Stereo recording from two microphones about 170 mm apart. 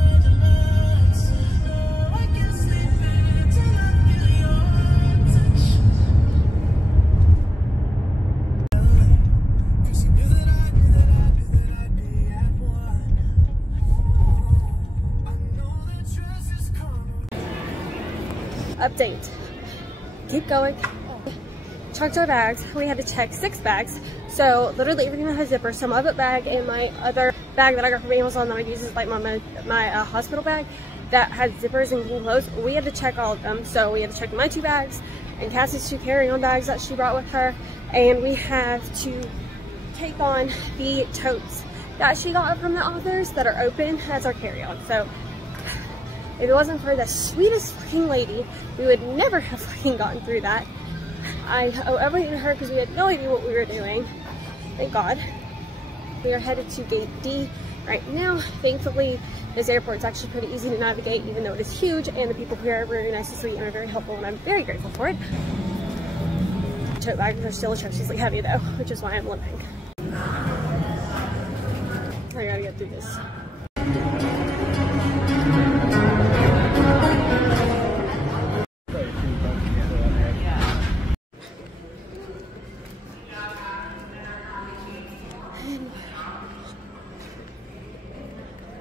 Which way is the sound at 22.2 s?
15° right (ahead or behind).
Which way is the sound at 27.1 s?
15° right (ahead or behind).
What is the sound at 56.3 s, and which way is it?
A woman's voice, 20° right (ahead or behind).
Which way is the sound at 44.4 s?
15° right (ahead or behind).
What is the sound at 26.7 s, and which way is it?
A woman's voice, 25° right (ahead or behind).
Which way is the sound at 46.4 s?
15° right (ahead or behind).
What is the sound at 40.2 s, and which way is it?
Speech, 20° right (ahead or behind).